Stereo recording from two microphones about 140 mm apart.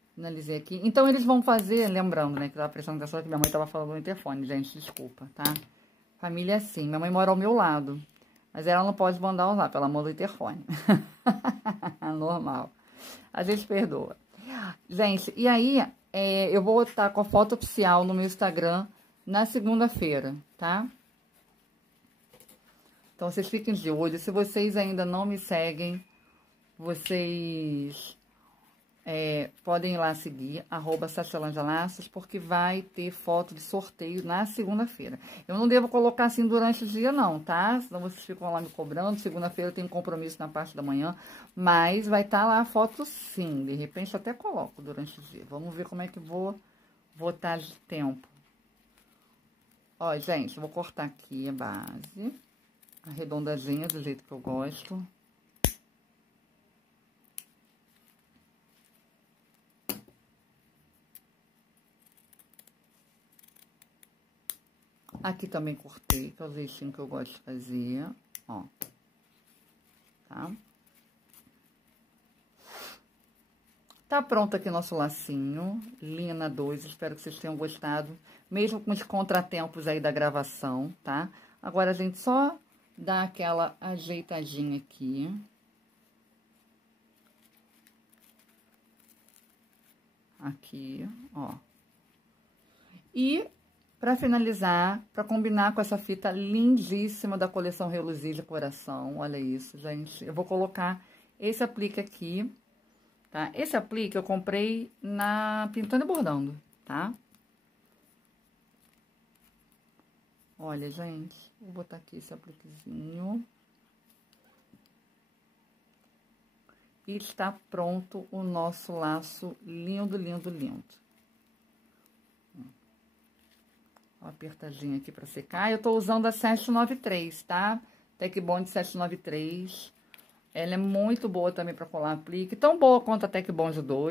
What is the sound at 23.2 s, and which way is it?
Speech, 20° right (ahead or behind).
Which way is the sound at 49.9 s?
25° right (ahead or behind).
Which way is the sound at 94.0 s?
25° right (ahead or behind).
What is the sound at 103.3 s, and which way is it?
Speech, 10° right (ahead or behind).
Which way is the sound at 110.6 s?
20° right (ahead or behind).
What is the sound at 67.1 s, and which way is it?
Speech, 20° right (ahead or behind).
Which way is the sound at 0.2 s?
25° right (ahead or behind).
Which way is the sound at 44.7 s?
20° right (ahead or behind).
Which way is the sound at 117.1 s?
15° right (ahead or behind).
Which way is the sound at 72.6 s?
20° right (ahead or behind).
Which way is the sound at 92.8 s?
35° right (ahead or behind).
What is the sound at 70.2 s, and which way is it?
Dog, 20° right (ahead or behind).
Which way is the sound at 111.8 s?
25° right (ahead or behind).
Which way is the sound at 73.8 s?
20° right (ahead or behind).